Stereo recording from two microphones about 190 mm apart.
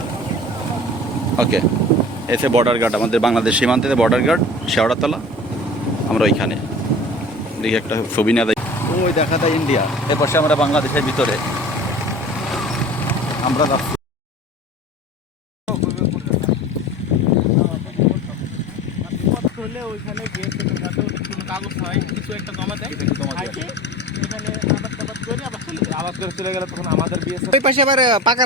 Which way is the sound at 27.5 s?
30° right (ahead or behind).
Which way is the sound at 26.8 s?
65° left (ahead or behind).